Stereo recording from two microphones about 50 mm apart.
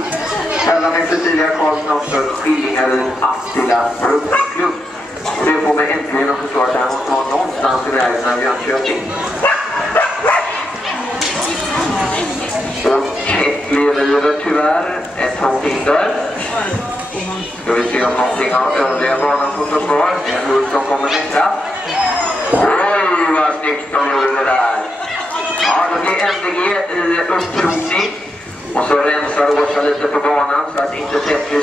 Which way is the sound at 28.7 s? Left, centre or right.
Left.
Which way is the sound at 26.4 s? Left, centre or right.
Left.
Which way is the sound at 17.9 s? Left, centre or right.
Left.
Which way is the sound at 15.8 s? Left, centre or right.
Centre.